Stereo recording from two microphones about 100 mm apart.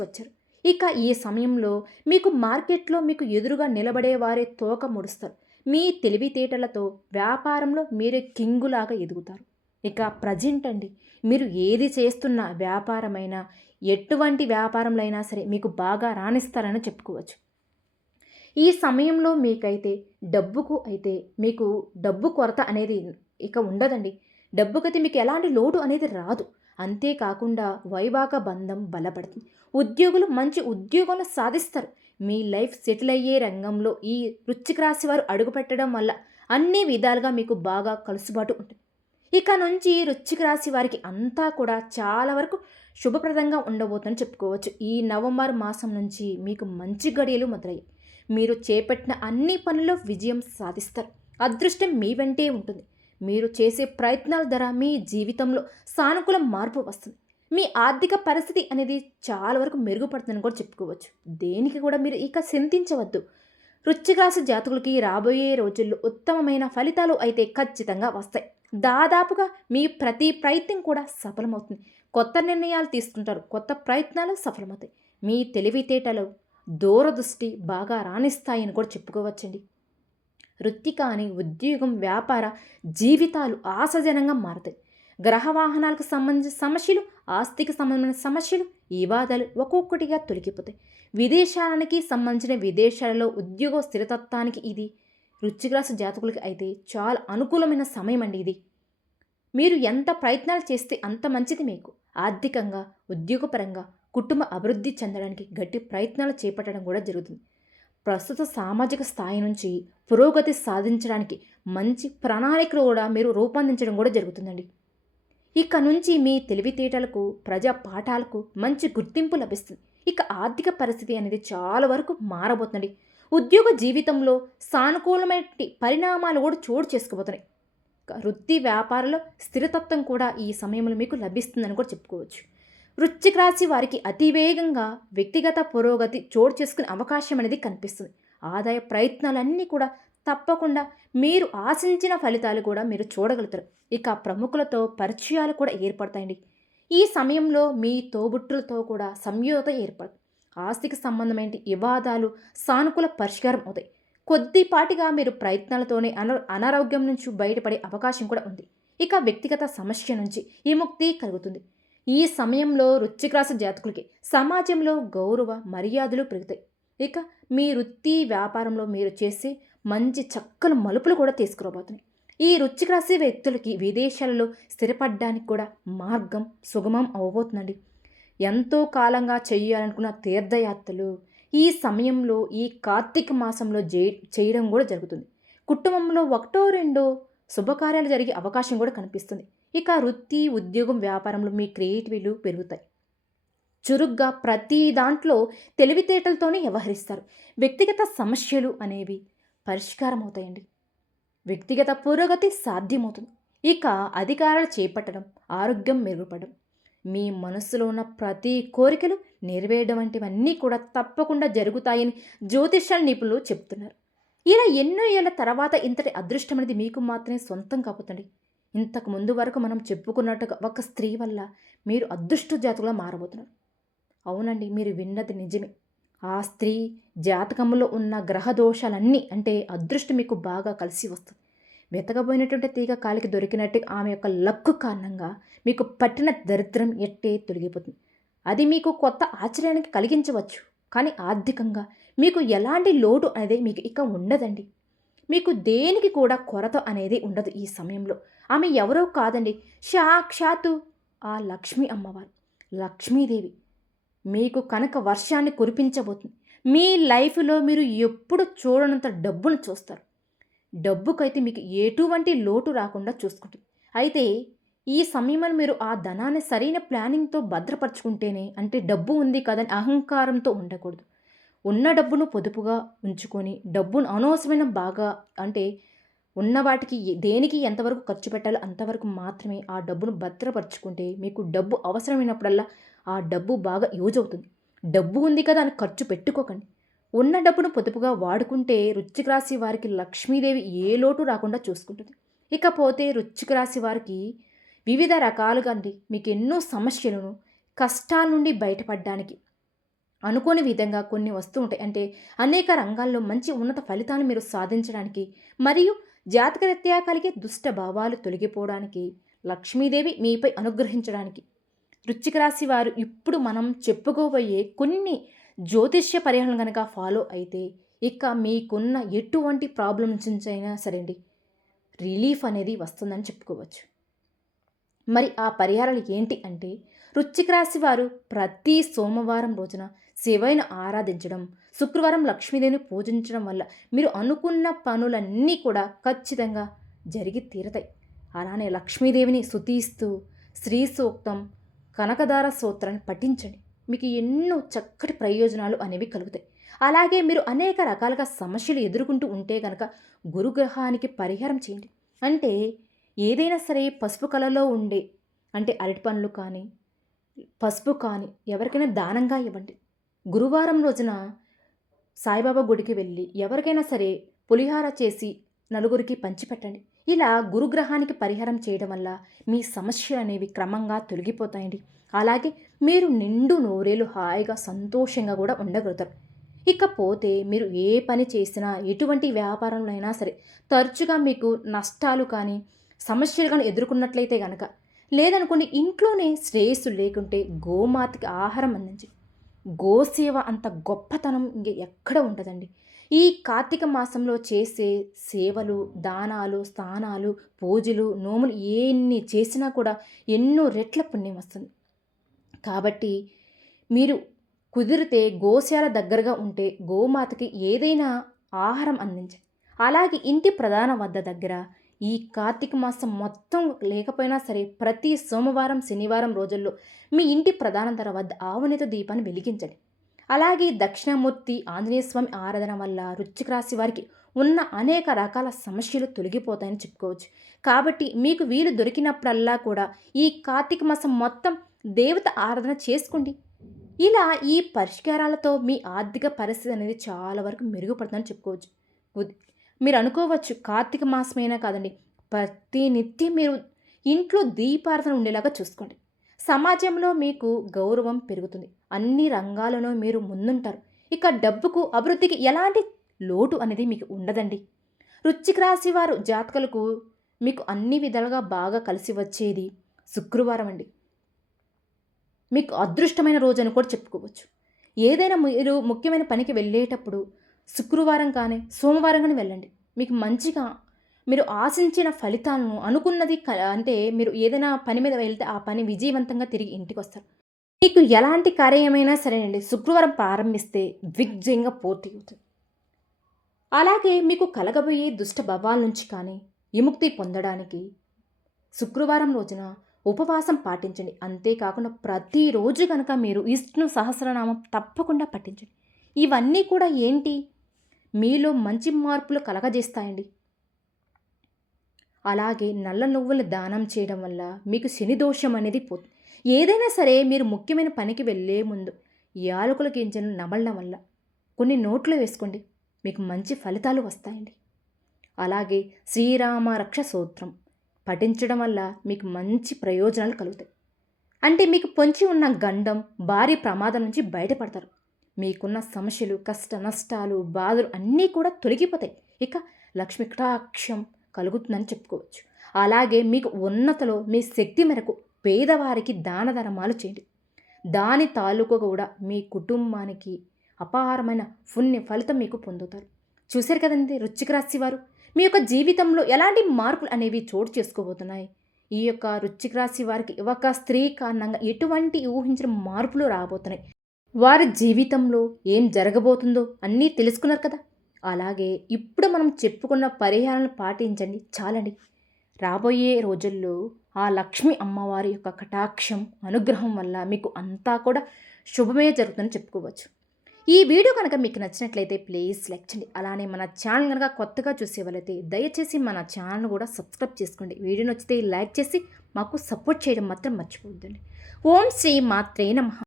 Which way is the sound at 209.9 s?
30° left (ahead or behind).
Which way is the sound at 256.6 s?
20° left (ahead or behind).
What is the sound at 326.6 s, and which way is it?
A woman's voice, 30° left (ahead or behind).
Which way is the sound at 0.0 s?
30° left (ahead or behind).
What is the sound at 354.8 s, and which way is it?
A woman's voice, 35° left (ahead or behind).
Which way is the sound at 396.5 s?
30° left (ahead or behind).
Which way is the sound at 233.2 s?
30° left (ahead or behind).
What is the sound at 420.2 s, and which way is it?
Speech, 30° left (ahead or behind).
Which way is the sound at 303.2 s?
30° left (ahead or behind).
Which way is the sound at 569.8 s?
35° left (ahead or behind).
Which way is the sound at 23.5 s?
35° left (ahead or behind).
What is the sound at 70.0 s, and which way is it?
A woman's voice, 25° left (ahead or behind).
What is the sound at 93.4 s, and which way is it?
A woman's voice, 25° left (ahead or behind).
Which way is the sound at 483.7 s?
45° left (ahead or behind).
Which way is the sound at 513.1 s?
25° left (ahead or behind).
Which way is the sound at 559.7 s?
30° left (ahead or behind).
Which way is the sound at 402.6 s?
35° left (ahead or behind).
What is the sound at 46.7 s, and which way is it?
A woman's voice, 25° left (ahead or behind).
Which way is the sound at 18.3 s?
40° left (ahead or behind).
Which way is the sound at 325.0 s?
30° left (ahead or behind).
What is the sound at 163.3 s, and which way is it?
A woman's voice, 25° left (ahead or behind).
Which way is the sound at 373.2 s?
30° left (ahead or behind).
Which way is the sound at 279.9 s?
30° left (ahead or behind).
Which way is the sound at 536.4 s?
25° left (ahead or behind).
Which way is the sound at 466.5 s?
30° left (ahead or behind).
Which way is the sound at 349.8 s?
30° left (ahead or behind).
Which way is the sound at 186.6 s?
25° left (ahead or behind).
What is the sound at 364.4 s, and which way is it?
A woman's voice, 30° left (ahead or behind).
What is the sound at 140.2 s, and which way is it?
A woman's voice, 30° left (ahead or behind).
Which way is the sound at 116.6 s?
25° left (ahead or behind).